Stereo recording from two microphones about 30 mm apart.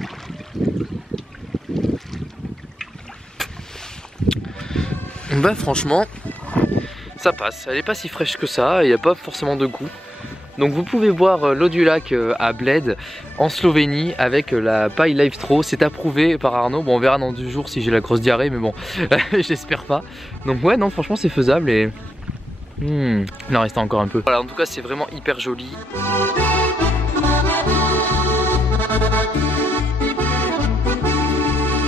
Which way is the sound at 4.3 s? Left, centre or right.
Centre.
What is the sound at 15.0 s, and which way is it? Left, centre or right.
Speech, centre.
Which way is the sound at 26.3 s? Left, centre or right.
Left.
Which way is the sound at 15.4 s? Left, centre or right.
Centre.